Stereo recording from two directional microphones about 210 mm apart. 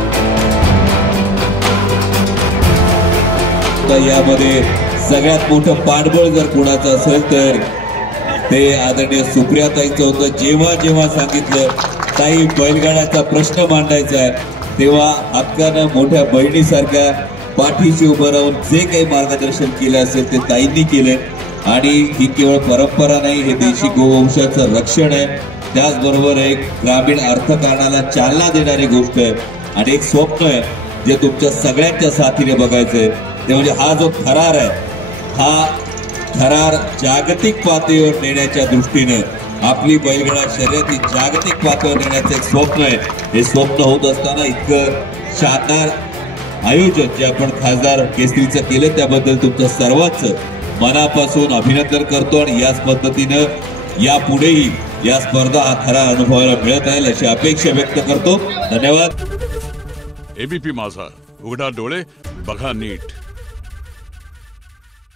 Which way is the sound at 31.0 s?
60° left (ahead or behind).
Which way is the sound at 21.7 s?
60° left (ahead or behind).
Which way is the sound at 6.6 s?
60° left (ahead or behind).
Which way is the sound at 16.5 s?
60° left (ahead or behind).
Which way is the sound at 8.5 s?
60° left (ahead or behind).